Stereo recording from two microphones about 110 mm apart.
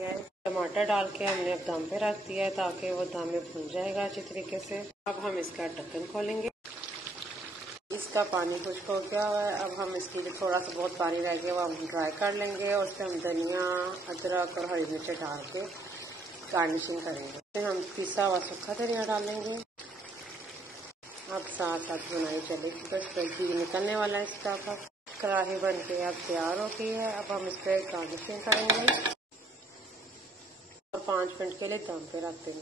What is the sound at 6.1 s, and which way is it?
Speech, centre (ahead or behind).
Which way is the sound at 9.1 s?
25° right (ahead or behind).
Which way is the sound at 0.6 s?
5° right (ahead or behind).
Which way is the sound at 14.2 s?
15° right (ahead or behind).